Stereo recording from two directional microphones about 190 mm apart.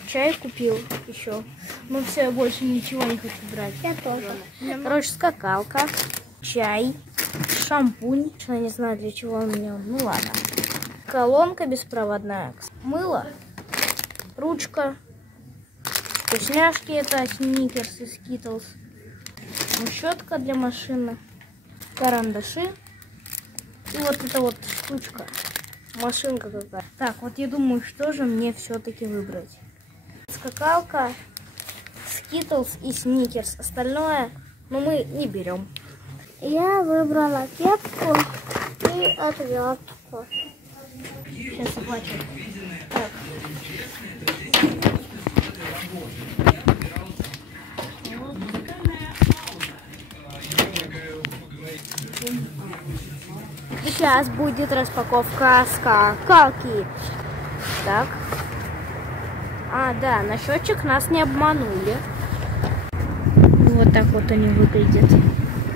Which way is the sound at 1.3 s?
25° right (ahead or behind).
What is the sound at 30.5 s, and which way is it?
A woman's voice, 10° right (ahead or behind).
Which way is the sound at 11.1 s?
5° right (ahead or behind).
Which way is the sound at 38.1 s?
10° right (ahead or behind).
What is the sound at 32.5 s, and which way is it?
A woman's voice, 20° right (ahead or behind).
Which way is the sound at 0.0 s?
10° right (ahead or behind).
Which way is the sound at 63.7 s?
55° right (ahead or behind).